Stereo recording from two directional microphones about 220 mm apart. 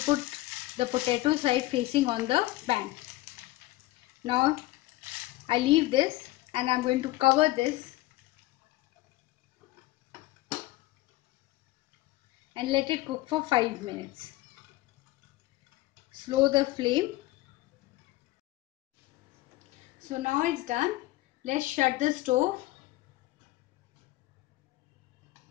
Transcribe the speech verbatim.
put the potato side facing on the pan. Now I leave this and I'm going to cover this and let it cook for five minutes. Slow the flame. So now it's done. Let's shut the stove.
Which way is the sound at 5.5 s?
25° right (ahead or behind).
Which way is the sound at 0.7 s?
25° right (ahead or behind).